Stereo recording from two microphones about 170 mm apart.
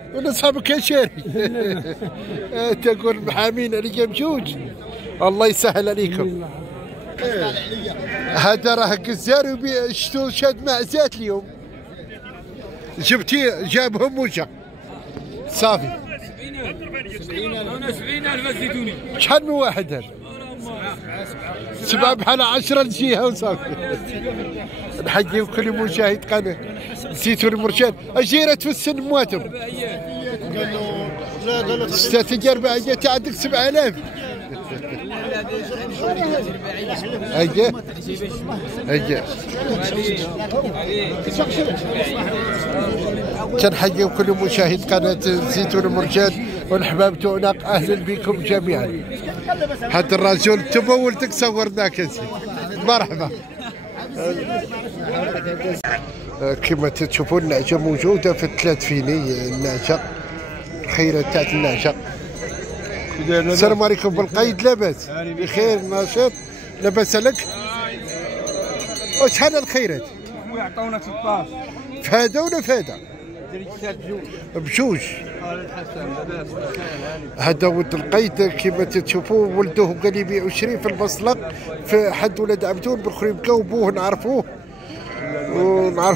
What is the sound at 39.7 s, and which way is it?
Speech, 65° left (ahead or behind).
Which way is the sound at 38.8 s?
5° left (ahead or behind).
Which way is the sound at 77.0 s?
5° left (ahead or behind).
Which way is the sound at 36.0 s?
40° left (ahead or behind).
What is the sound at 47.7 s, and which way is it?
A man's voice, 20° left (ahead or behind).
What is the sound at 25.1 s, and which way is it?
Speech, 15° left (ahead or behind).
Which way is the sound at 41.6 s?
40° left (ahead or behind).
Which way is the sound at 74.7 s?
5° left (ahead or behind).